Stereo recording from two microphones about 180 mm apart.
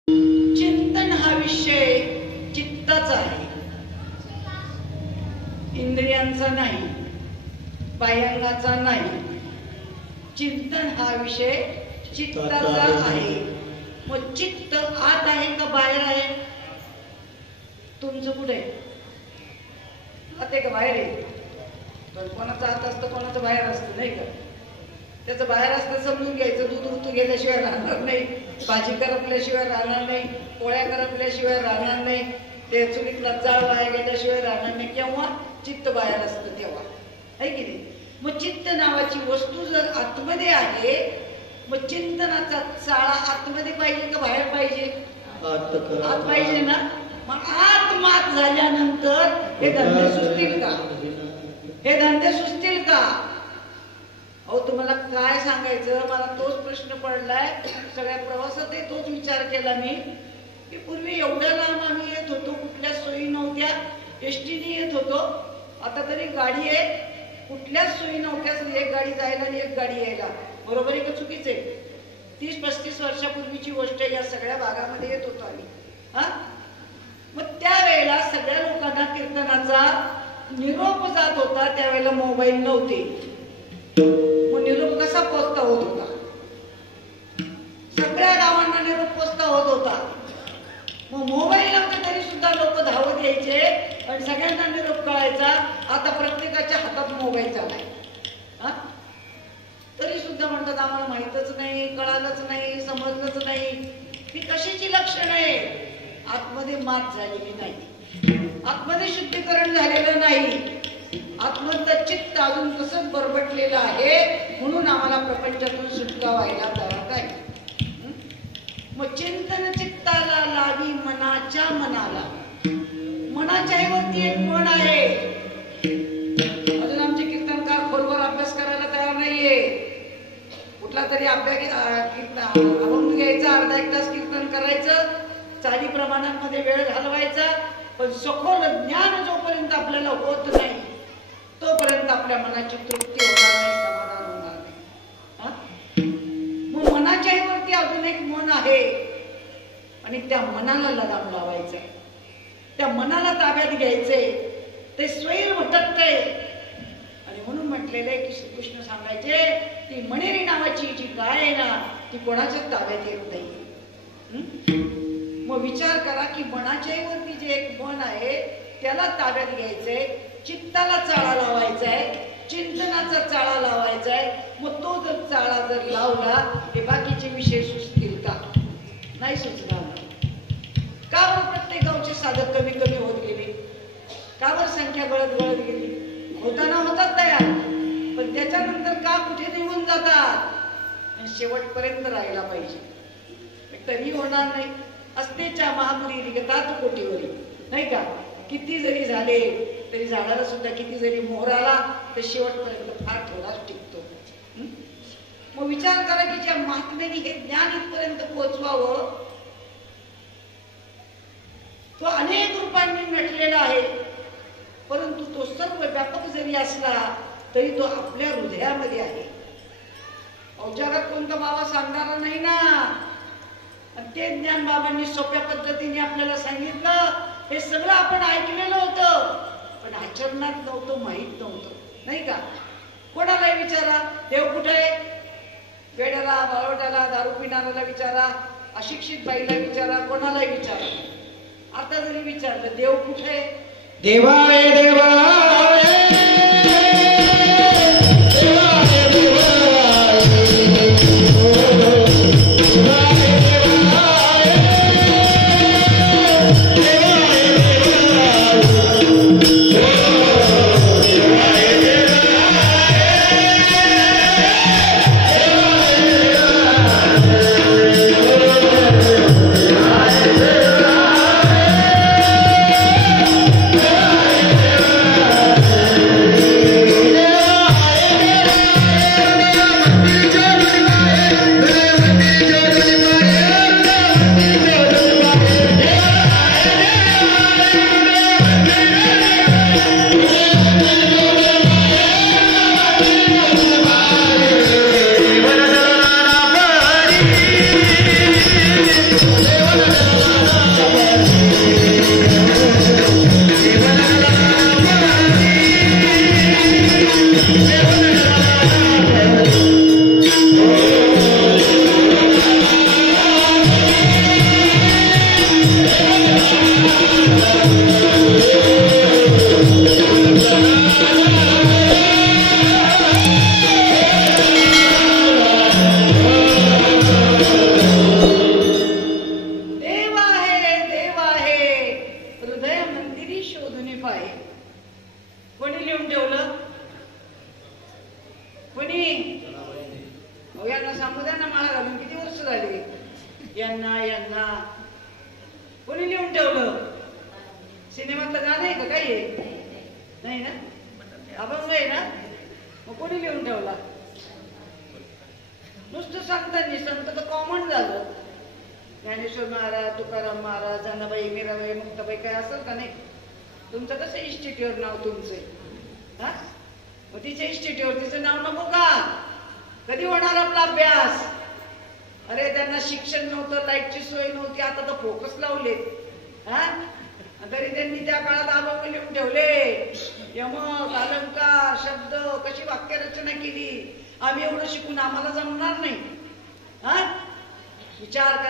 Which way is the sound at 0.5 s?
30° right (ahead or behind).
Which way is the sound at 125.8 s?
30° right (ahead or behind).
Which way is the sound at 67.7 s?
30° right (ahead or behind).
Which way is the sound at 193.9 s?
30° right (ahead or behind).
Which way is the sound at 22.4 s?
30° right (ahead or behind).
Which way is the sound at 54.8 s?
30° right (ahead or behind).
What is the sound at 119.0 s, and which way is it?
Music, 30° right (ahead or behind).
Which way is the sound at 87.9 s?
30° right (ahead or behind).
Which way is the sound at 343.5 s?
30° right (ahead or behind).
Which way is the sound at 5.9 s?
30° right (ahead or behind).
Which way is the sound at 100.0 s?
30° right (ahead or behind).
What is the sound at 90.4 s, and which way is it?
Dog, 30° right (ahead or behind).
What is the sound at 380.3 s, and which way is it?
A man's voice, 30° right (ahead or behind).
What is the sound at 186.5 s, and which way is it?
A man's voice, 30° right (ahead or behind).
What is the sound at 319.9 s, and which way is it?
Music, 30° right (ahead or behind).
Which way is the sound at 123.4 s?
30° right (ahead or behind).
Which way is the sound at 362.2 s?
30° right (ahead or behind).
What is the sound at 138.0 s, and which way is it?
A man's voice, 30° right (ahead or behind).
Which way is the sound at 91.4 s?
30° right (ahead or behind).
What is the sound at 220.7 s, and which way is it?
Speech, 30° right (ahead or behind).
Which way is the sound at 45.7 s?
30° right (ahead or behind).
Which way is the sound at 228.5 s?
30° right (ahead or behind).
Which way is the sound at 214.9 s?
30° right (ahead or behind).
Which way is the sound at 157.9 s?
30° right (ahead or behind).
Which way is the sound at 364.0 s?
30° right (ahead or behind).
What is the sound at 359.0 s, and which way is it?
A man's voice, 35° right (ahead or behind).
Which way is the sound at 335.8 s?
30° right (ahead or behind).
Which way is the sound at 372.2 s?
30° right (ahead or behind).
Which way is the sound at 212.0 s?
30° right (ahead or behind).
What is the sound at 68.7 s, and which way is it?
A woman's voice, 30° right (ahead or behind).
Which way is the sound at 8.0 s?
30° right (ahead or behind).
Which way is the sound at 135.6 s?
30° right (ahead or behind).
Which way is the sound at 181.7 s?
30° right (ahead or behind).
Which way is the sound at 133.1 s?
30° right (ahead or behind).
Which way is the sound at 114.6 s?
30° right (ahead or behind).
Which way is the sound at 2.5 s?
30° right (ahead or behind).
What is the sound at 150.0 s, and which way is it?
A man's voice, 30° right (ahead or behind).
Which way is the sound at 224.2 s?
30° right (ahead or behind).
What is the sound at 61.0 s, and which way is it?
A woman's voice, 30° right (ahead or behind).